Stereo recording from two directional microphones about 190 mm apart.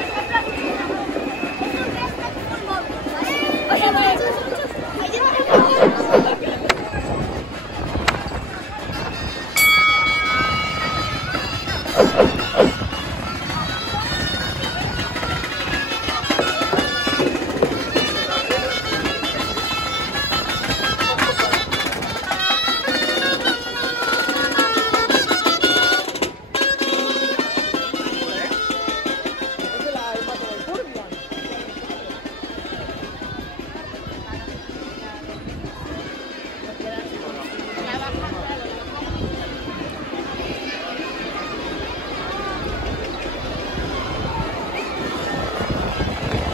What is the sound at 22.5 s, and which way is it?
Music, 15° left (ahead or behind).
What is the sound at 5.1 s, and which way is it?
Chatter, 40° left (ahead or behind).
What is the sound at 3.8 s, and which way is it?
Chatter, 30° left (ahead or behind).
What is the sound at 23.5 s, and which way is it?
Music, 15° left (ahead or behind).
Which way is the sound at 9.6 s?
Centre (ahead or behind).